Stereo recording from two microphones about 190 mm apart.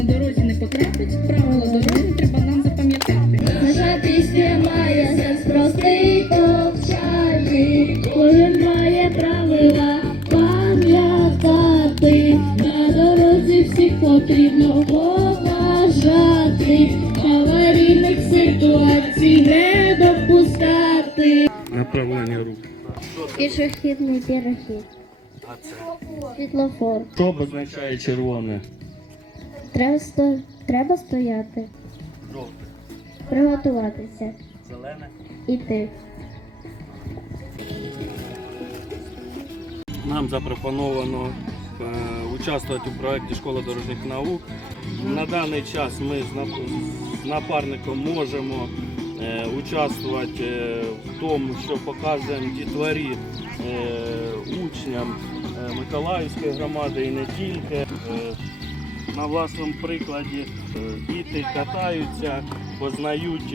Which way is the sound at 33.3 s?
20° left (ahead or behind).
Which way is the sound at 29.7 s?
20° left (ahead or behind).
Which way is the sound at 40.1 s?
Centre (ahead or behind).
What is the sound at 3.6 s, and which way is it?
Music, 40° left (ahead or behind).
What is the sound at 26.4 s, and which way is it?
Speech, 20° left (ahead or behind).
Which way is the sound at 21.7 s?
60° left (ahead or behind).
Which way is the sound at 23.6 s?
25° left (ahead or behind).